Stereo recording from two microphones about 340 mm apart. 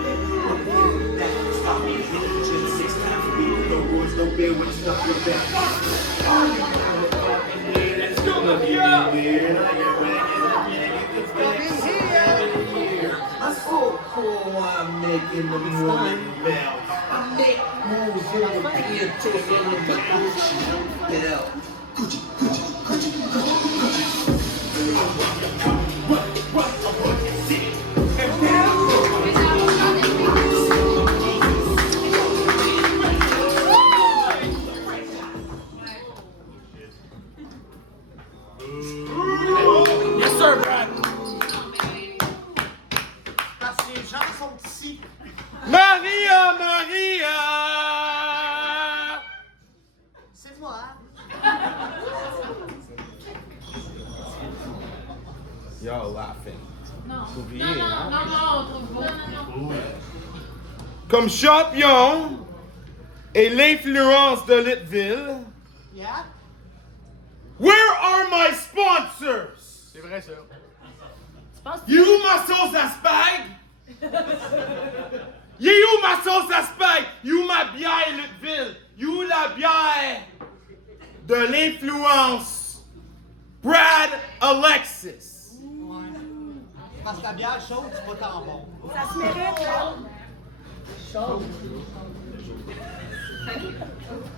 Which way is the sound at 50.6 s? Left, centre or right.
Centre.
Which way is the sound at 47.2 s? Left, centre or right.
Centre.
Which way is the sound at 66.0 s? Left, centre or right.
Centre.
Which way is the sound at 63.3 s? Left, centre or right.
Centre.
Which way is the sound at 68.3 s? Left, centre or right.
Centre.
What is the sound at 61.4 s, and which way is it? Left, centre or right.
Speech, centre.